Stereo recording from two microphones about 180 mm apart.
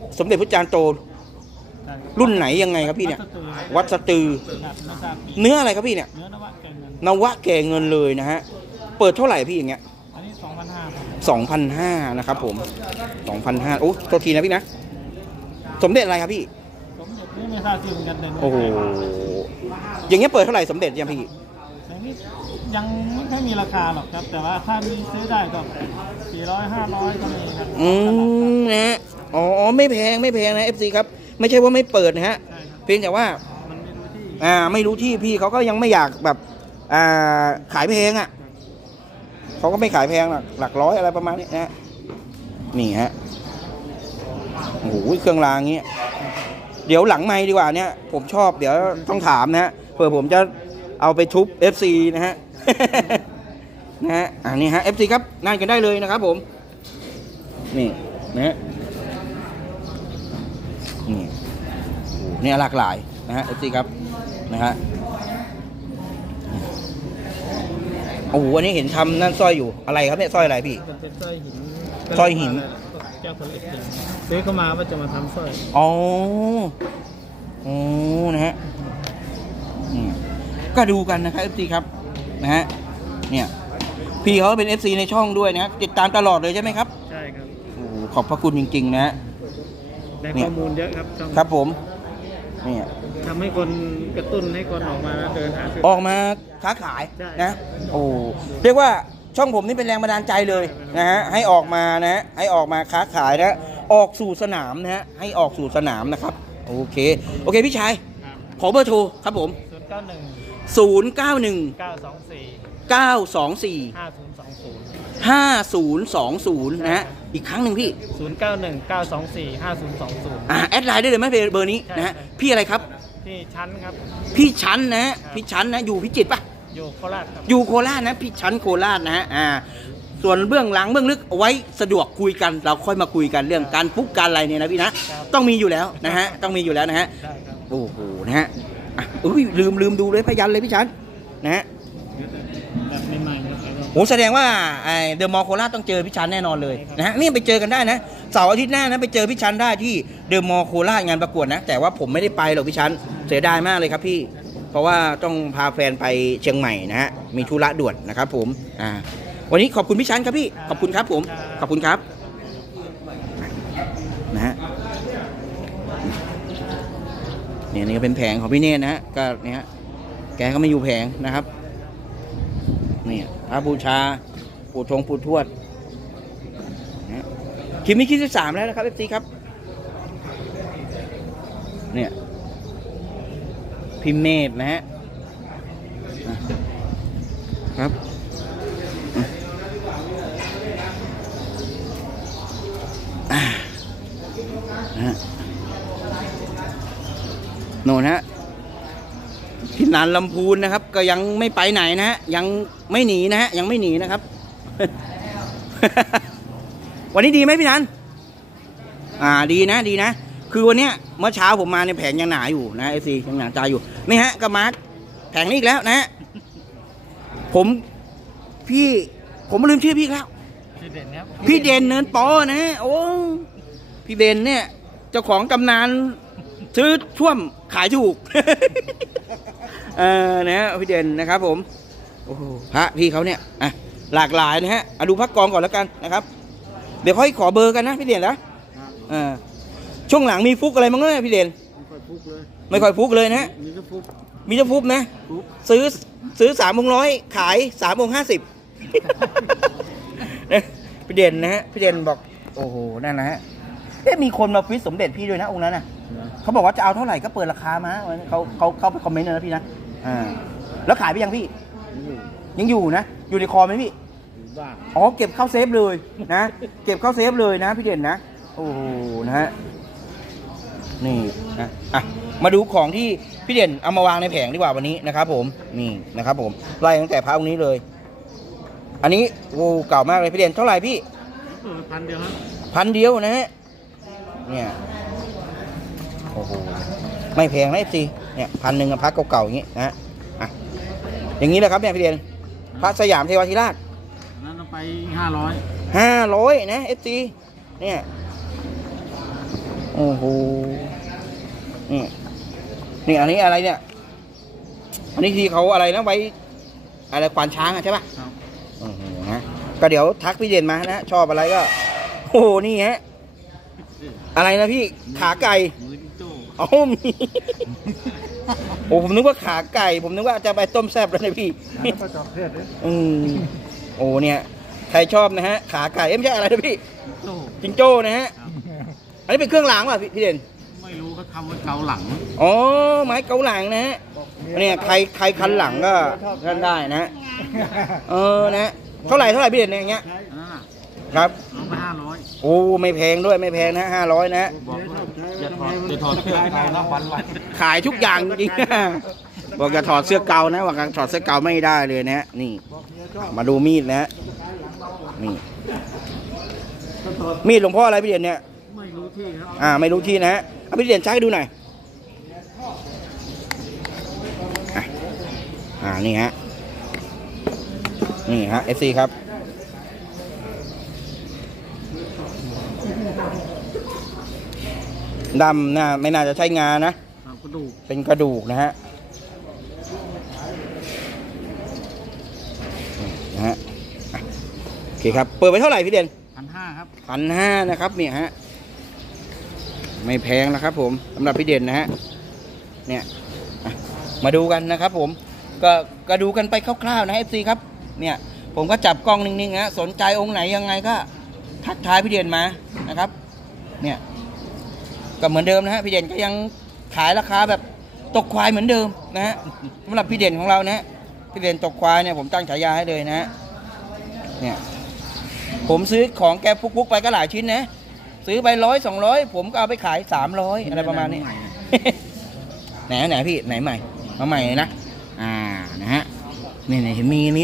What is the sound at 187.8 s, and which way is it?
Speech, centre (ahead or behind).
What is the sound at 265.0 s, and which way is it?
A woman's voice, 15° left (ahead or behind).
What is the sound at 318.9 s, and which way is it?
Speech, 5° right (ahead or behind).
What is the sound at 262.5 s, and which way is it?
A woman's voice, 10° left (ahead or behind).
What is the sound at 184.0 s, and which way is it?
Speech, 5° left (ahead or behind).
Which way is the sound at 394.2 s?
5° right (ahead or behind).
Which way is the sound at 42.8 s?
Centre (ahead or behind).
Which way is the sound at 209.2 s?
Centre (ahead or behind).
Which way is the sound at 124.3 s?
10° right (ahead or behind).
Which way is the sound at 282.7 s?
5° right (ahead or behind).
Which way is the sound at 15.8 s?
5° right (ahead or behind).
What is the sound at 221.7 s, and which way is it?
A man's voice, centre (ahead or behind).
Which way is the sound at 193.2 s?
Centre (ahead or behind).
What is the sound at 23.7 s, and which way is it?
Speech, 30° left (ahead or behind).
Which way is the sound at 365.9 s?
Centre (ahead or behind).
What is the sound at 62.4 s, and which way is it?
Speech, centre (ahead or behind).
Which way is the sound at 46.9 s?
Centre (ahead or behind).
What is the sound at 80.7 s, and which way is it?
Speech, centre (ahead or behind).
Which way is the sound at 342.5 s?
5° right (ahead or behind).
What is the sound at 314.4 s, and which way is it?
Speech, 5° right (ahead or behind).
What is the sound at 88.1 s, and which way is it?
Speech, centre (ahead or behind).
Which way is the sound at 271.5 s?
5° right (ahead or behind).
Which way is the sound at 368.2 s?
5° right (ahead or behind).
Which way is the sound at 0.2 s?
Centre (ahead or behind).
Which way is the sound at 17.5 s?
30° left (ahead or behind).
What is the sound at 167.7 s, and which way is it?
Speech, centre (ahead or behind).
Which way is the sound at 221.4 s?
15° right (ahead or behind).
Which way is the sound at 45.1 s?
Centre (ahead or behind).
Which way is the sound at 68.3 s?
Centre (ahead or behind).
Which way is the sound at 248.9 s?
10° right (ahead or behind).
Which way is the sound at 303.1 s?
5° right (ahead or behind).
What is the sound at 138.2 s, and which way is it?
A man's voice, centre (ahead or behind).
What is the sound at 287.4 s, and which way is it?
Speech, 5° right (ahead or behind).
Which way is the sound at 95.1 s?
5° left (ahead or behind).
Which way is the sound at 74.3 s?
25° left (ahead or behind).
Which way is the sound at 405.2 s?
5° right (ahead or behind).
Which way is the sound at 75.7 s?
5° left (ahead or behind).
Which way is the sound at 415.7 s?
10° right (ahead or behind).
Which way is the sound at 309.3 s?
5° right (ahead or behind).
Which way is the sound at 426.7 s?
Centre (ahead or behind).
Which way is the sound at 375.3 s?
5° right (ahead or behind).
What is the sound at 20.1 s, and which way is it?
Speech, centre (ahead or behind).